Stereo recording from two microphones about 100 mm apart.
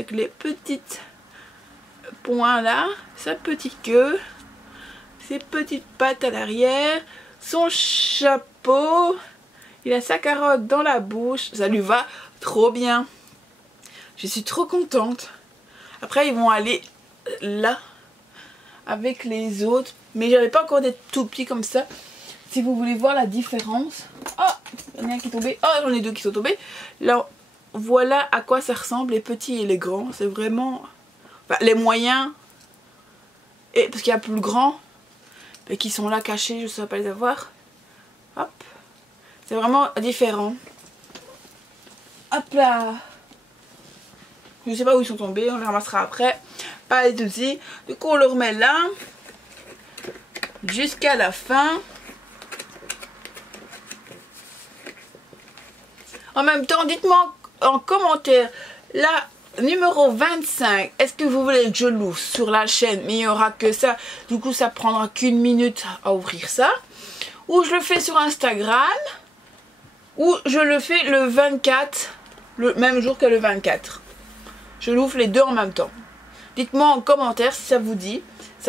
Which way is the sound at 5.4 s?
5° left (ahead or behind).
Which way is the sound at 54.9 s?
20° left (ahead or behind).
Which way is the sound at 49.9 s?
15° left (ahead or behind).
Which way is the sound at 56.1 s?
Centre (ahead or behind).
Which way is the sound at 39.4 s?
Centre (ahead or behind).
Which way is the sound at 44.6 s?
Centre (ahead or behind).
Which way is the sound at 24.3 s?
20° right (ahead or behind).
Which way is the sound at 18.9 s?
Centre (ahead or behind).